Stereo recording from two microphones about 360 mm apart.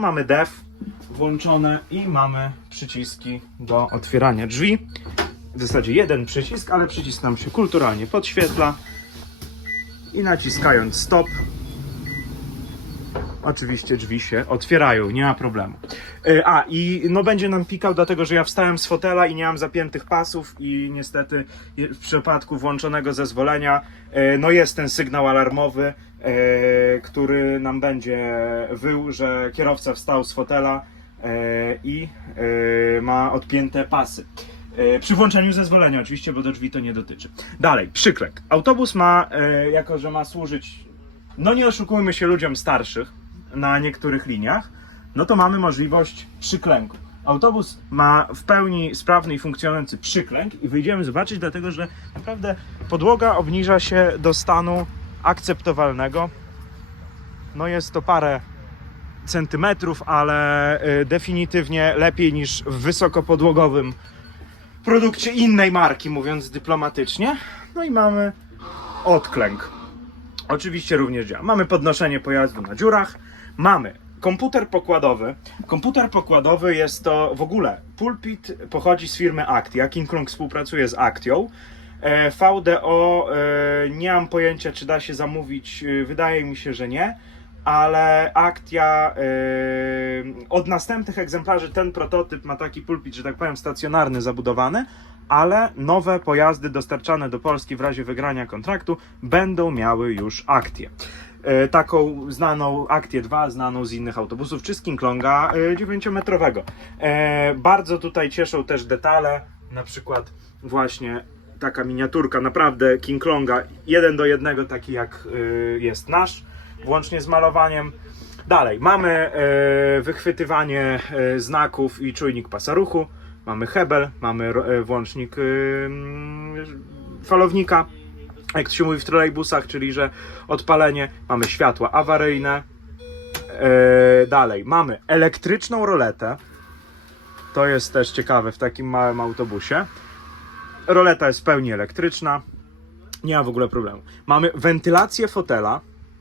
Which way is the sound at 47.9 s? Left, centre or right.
Centre.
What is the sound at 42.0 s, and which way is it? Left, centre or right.
Speech, centre.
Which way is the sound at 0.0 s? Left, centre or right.
Centre.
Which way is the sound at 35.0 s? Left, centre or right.
Centre.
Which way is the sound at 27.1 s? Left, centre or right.
Centre.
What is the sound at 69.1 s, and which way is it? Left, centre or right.
Speech, centre.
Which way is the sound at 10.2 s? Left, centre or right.
Centre.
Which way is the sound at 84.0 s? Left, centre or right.
Centre.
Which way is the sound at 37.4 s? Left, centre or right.
Centre.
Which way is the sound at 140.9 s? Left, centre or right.
Centre.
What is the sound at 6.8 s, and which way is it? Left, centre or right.
Speech, centre.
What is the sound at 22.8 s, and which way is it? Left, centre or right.
Speech, centre.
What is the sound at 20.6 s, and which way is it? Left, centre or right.
Speech, centre.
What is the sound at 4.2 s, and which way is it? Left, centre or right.
Speech, centre.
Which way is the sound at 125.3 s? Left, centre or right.
Centre.